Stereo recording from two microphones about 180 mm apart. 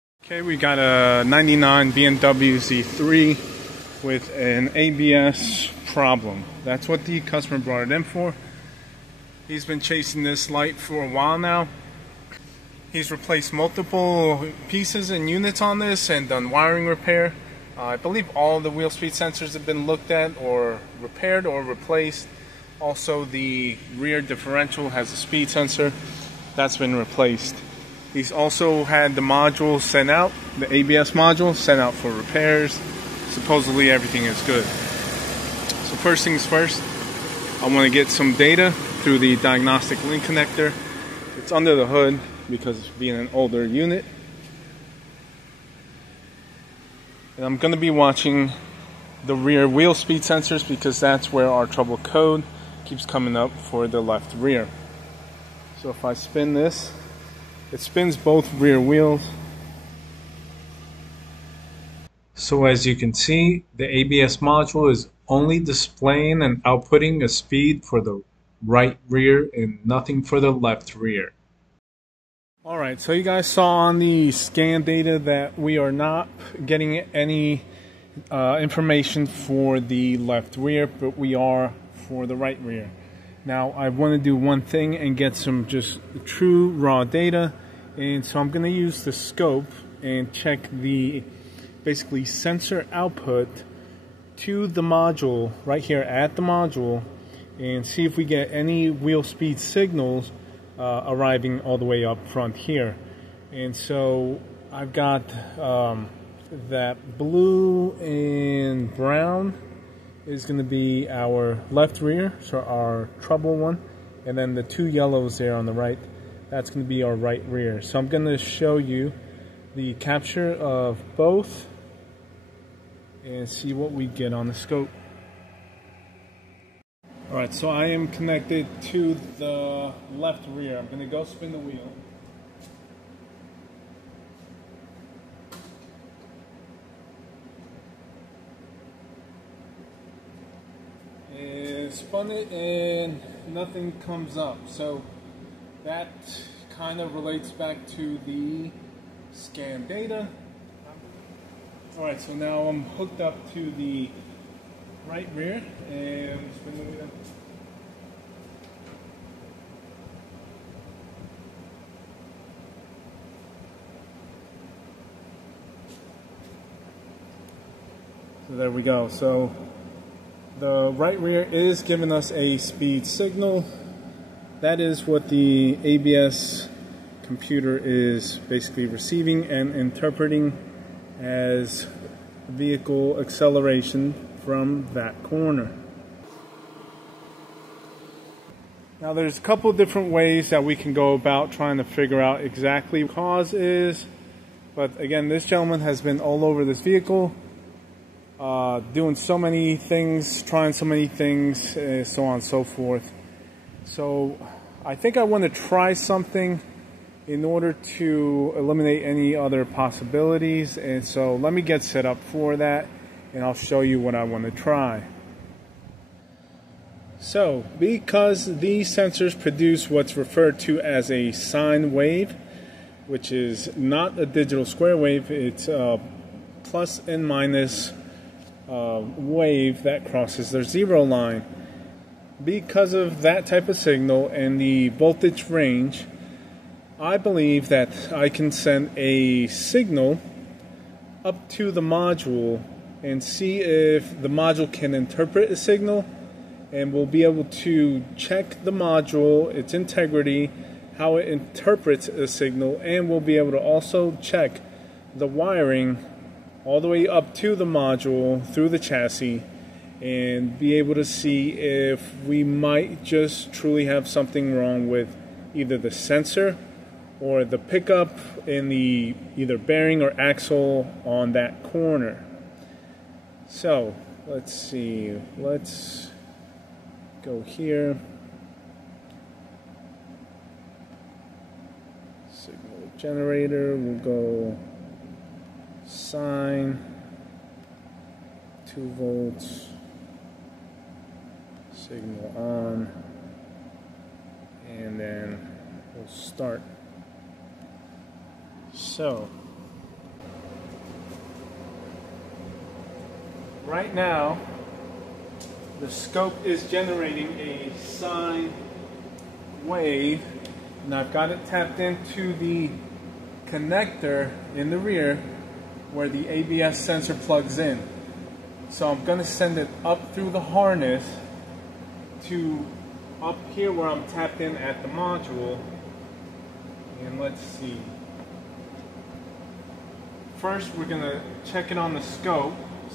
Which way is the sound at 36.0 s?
5° left (ahead or behind).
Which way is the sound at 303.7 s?
10° right (ahead or behind).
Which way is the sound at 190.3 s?
10° right (ahead or behind).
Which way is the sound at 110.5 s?
15° left (ahead or behind).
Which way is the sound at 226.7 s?
Centre (ahead or behind).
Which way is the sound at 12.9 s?
15° right (ahead or behind).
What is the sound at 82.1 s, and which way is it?
Speech, 5° left (ahead or behind).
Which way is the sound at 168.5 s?
20° right (ahead or behind).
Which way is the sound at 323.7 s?
10° left (ahead or behind).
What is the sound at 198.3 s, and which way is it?
Speech, 10° right (ahead or behind).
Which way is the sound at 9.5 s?
15° right (ahead or behind).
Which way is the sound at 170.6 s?
20° right (ahead or behind).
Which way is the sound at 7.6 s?
10° right (ahead or behind).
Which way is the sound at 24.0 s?
Centre (ahead or behind).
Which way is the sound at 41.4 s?
10° right (ahead or behind).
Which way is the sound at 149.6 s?
25° right (ahead or behind).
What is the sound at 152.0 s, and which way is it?
Speech, 45° right (ahead or behind).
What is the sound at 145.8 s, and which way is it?
A man's voice, 25° right (ahead or behind).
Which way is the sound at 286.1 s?
5° right (ahead or behind).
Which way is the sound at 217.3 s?
Centre (ahead or behind).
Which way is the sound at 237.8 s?
Centre (ahead or behind).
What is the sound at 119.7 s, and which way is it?
Speech, 10° left (ahead or behind).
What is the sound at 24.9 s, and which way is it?
Speech, 25° right (ahead or behind).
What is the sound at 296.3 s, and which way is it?
Speech, centre (ahead or behind).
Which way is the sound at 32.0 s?
Centre (ahead or behind).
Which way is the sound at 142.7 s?
30° right (ahead or behind).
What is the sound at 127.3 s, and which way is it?
Speech, 40° right (ahead or behind).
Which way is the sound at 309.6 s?
10° right (ahead or behind).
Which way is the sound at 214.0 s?
10° right (ahead or behind).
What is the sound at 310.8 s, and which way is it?
Speech, 25° right (ahead or behind).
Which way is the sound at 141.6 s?
30° right (ahead or behind).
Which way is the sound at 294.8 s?
Centre (ahead or behind).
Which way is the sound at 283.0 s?
Centre (ahead or behind).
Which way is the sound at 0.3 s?
5° right (ahead or behind).